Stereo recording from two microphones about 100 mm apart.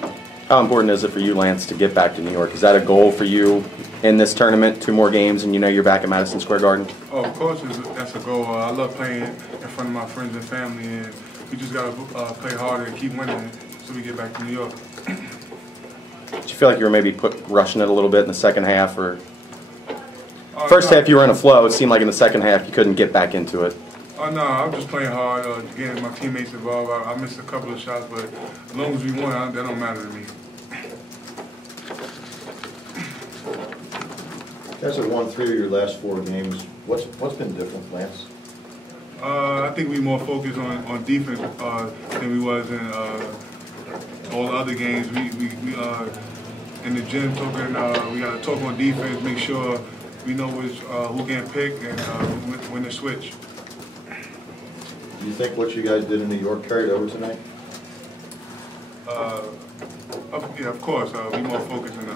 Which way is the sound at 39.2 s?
5° right (ahead or behind).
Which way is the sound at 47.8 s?
5° right (ahead or behind).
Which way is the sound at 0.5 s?
35° left (ahead or behind).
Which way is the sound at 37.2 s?
50° left (ahead or behind).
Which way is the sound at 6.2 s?
25° left (ahead or behind).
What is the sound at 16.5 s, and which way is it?
Speech, 30° left (ahead or behind).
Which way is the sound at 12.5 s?
5° right (ahead or behind).